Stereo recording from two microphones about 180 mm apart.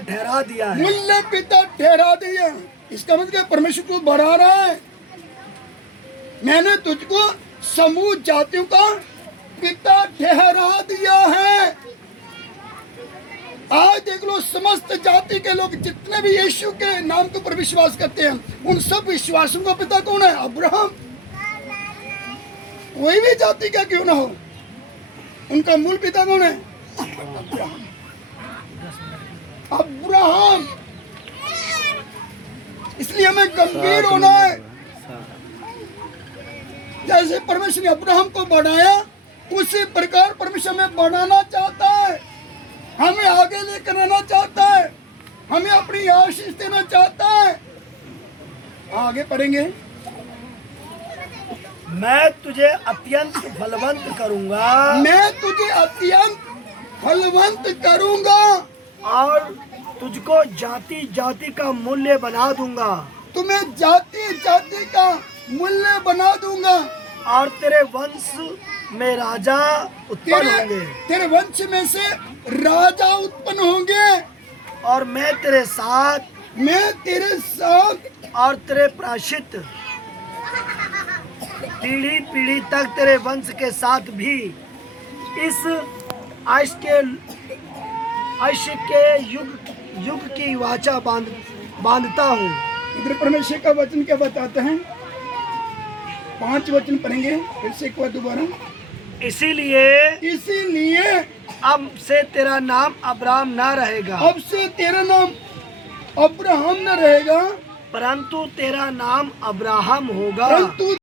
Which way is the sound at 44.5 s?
15° left (ahead or behind).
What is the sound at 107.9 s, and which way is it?
Speech, 5° right (ahead or behind).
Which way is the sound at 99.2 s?
5° right (ahead or behind).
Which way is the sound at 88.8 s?
10° right (ahead or behind).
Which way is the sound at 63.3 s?
20° left (ahead or behind).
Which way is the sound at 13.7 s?
65° left (ahead or behind).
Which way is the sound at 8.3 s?
65° left (ahead or behind).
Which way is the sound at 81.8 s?
10° left (ahead or behind).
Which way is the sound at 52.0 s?
15° right (ahead or behind).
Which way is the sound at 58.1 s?
20° left (ahead or behind).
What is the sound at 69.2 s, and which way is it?
Speech, 5° right (ahead or behind).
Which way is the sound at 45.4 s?
60° left (ahead or behind).